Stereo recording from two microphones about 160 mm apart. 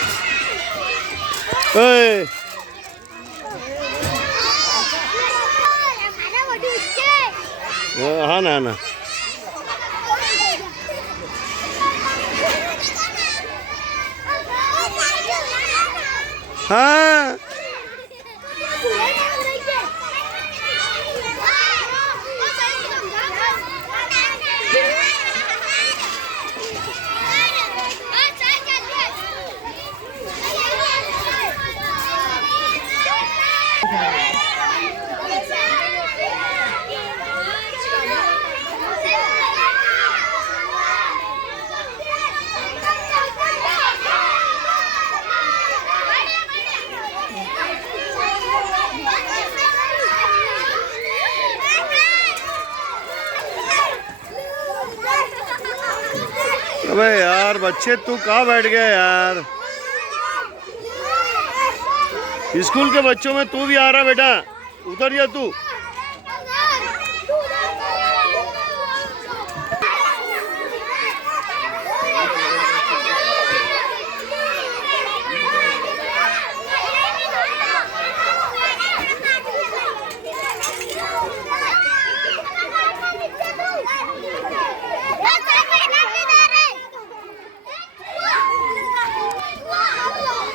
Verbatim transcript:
Ê. Ha nè nè. Ha. अबे यार बच्चे तू कहाँ बैठ गया यार? स्कूल के बच्चों में तू भी आ रहा बेटा, उतर जा तू।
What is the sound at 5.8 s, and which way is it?
Children playing, 20° right (ahead or behind).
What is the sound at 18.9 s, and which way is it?
Children playing, 25° left (ahead or behind).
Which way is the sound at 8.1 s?
Centre (ahead or behind).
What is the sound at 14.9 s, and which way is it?
Children playing, centre (ahead or behind).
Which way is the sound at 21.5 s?
75° left (ahead or behind).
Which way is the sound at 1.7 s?
5° left (ahead or behind).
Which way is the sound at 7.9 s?
10° left (ahead or behind).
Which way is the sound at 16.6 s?
15° left (ahead or behind).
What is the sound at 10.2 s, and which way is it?
Children playing, 45° left (ahead or behind).